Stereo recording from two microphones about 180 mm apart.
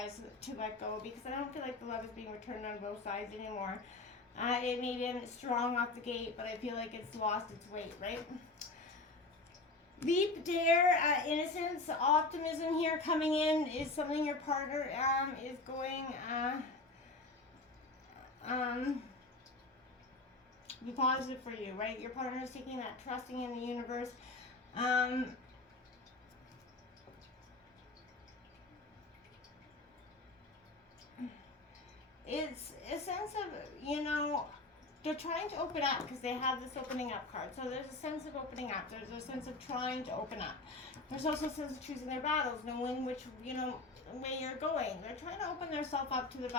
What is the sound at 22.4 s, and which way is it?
A woman's voice, 35° left (ahead or behind).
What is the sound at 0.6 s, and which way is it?
A woman's voice, 40° left (ahead or behind).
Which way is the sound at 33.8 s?
35° left (ahead or behind).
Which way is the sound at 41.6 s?
35° left (ahead or behind).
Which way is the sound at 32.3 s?
35° left (ahead or behind).